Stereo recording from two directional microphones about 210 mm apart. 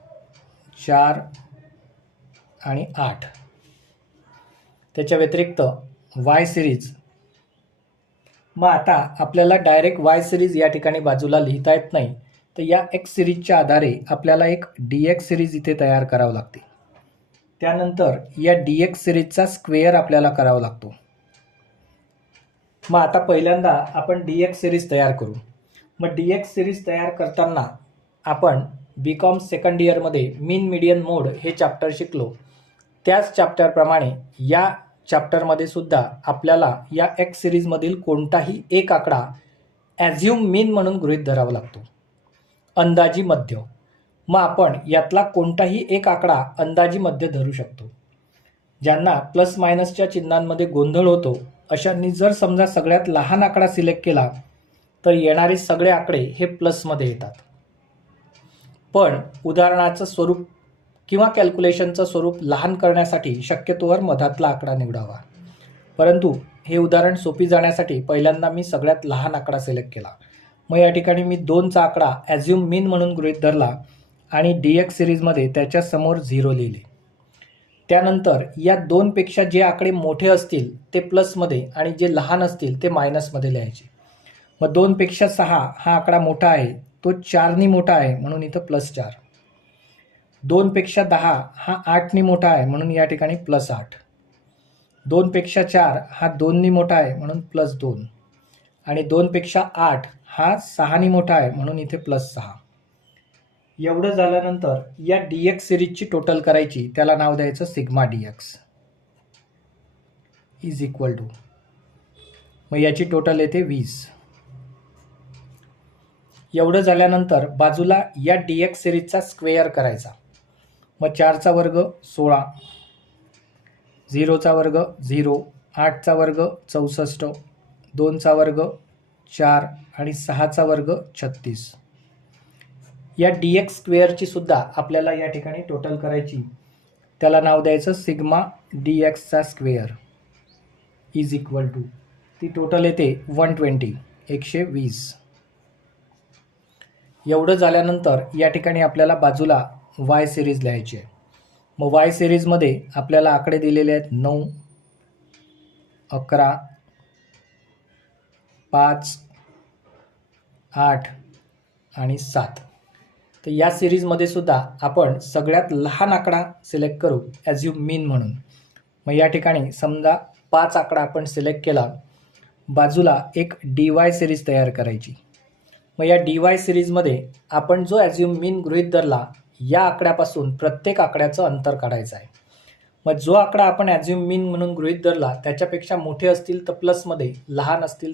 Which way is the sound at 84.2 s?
40° left (ahead or behind).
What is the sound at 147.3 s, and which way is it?
Speech, 25° left (ahead or behind).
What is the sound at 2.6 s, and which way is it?
Speech, 40° left (ahead or behind).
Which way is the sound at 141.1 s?
40° left (ahead or behind).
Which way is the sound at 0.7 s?
40° left (ahead or behind).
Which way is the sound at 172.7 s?
40° left (ahead or behind).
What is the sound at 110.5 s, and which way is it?
Speech, 40° left (ahead or behind).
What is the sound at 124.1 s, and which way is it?
Speech, 40° left (ahead or behind).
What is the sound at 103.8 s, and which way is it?
Speech, 40° left (ahead or behind).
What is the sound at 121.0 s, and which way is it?
Speech, 40° left (ahead or behind).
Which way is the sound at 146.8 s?
20° left (ahead or behind).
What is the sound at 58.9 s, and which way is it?
Speech, 25° left (ahead or behind).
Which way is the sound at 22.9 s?
25° left (ahead or behind).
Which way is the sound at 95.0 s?
35° left (ahead or behind).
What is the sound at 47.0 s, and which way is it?
Speech, 30° left (ahead or behind).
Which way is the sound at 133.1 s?
35° left (ahead or behind).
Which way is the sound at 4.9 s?
25° left (ahead or behind).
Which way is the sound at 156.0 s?
40° left (ahead or behind).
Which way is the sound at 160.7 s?
35° left (ahead or behind).